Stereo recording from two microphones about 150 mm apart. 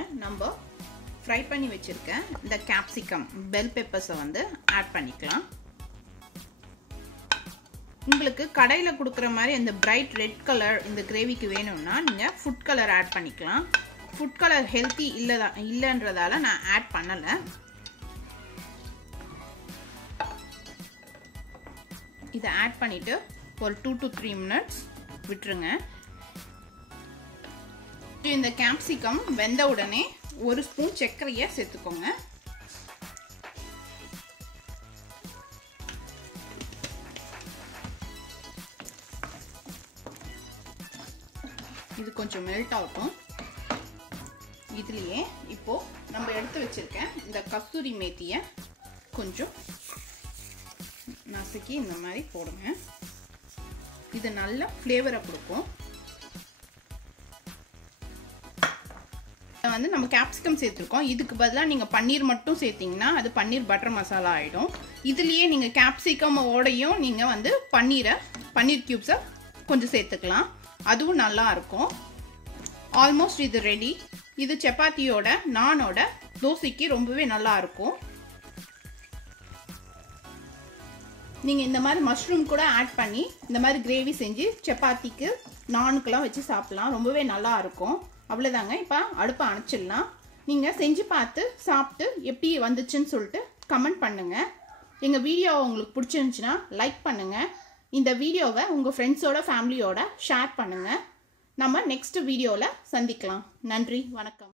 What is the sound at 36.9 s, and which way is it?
Music, centre (ahead or behind).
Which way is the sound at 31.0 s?
Centre (ahead or behind).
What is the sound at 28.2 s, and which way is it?
A woman's voice, 75° left (ahead or behind).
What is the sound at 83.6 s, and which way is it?
Speech, 60° left (ahead or behind).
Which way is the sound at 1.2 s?
90° left.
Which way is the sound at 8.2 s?
90° left.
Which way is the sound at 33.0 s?
Centre (ahead or behind).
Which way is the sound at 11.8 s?
90° left.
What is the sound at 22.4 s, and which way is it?
Speech, 85° left.